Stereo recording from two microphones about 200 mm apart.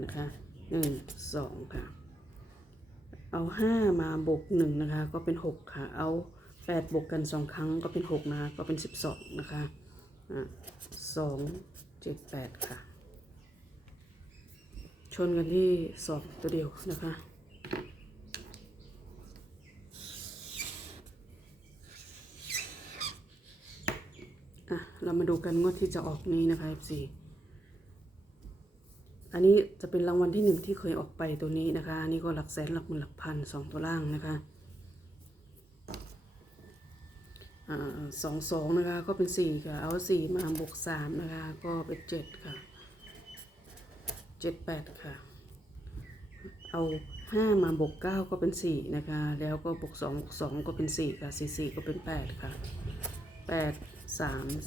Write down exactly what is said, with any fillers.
นะคะหนึ่งสองค่ะเอาห้ามาบวกหนึ่งนะคะก็เป็นหกค่ะเอาแปดบวกกันสองครั้งก็เป็นหกนะคะก็เป็นสิบสองนะคะอ่าสองเจ็ดแปดค่ะชนกันที่สองตัวเดียวนะคะอ่ะเรามาดูกันงวดที่จะออกนี้นะคะ เอฟ ซี อันนี้จะเป็นรางวัลที่หนึ่งที่เคยออกไปตัวนี้นะคะอันนี้ก็หลักแสนหลักหมื่นหลักพันสองตัวล่างนะคะอ่าสองสองนะคะก็เป็นสี่ค่ะเอาสี่มาบวกสามนะคะก็เป็นเจ็ดค่ะเจ็ดแปดค่ะเอาห้ามาบวกเก้าก็เป็นสี่นะคะแล้วก็บวกสองบวกสองก็เป็นสี่ค่ะสี่สี่ก็เป็นแปดค่ะแปดสาม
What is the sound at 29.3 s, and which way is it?
Speech, 10° left (ahead or behind).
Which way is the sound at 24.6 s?
10° left (ahead or behind).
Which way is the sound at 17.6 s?
50° right (ahead or behind).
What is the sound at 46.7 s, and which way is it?
Speech, 15° left (ahead or behind).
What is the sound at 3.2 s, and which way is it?
A woman's voice, 10° left (ahead or behind).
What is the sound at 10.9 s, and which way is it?
A woman's voice, 15° left (ahead or behind).